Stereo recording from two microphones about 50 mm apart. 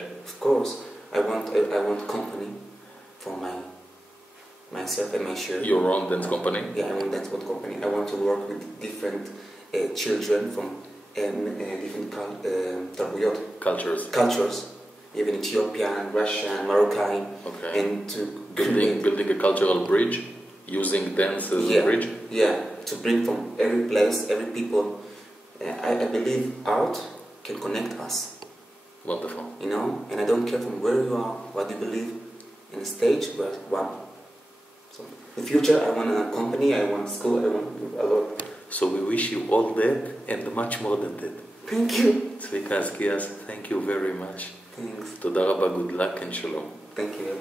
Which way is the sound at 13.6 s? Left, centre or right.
Left.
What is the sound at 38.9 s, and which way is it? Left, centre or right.
Speech, left.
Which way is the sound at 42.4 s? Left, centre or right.
Left.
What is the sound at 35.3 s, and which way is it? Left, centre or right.
Speech, centre.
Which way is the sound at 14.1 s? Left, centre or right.
Centre.